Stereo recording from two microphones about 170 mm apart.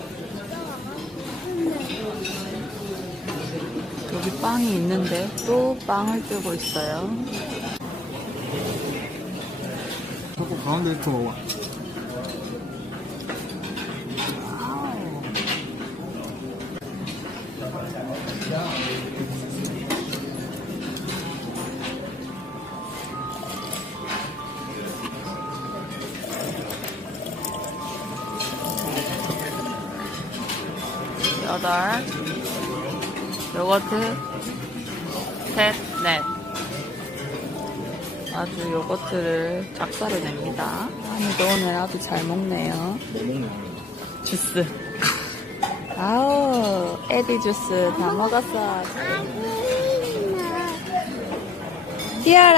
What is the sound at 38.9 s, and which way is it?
Speech, centre (ahead or behind).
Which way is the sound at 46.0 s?
15° left (ahead or behind).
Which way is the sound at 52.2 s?
45° left (ahead or behind).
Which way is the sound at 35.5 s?
5° right (ahead or behind).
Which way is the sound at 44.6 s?
5° left (ahead or behind).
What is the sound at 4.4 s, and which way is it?
Speech, centre (ahead or behind).